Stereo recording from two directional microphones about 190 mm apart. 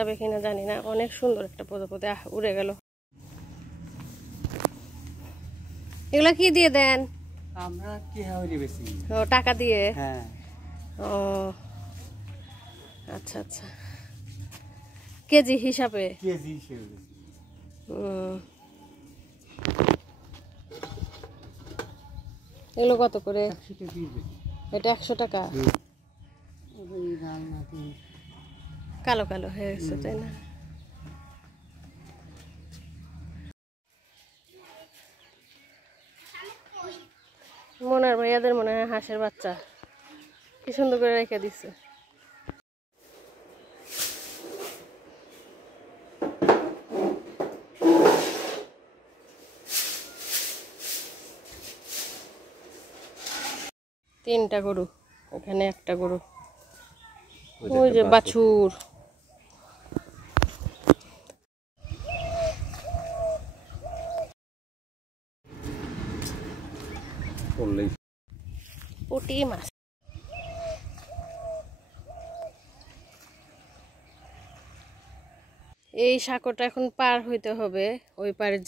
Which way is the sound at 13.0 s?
5° left (ahead or behind).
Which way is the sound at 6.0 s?
Centre (ahead or behind).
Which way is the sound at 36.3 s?
70° right (ahead or behind).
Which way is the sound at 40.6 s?
10° right (ahead or behind).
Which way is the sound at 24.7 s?
25° left (ahead or behind).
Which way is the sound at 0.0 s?
5° left (ahead or behind).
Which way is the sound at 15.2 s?
10° left (ahead or behind).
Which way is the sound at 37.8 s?
15° right (ahead or behind).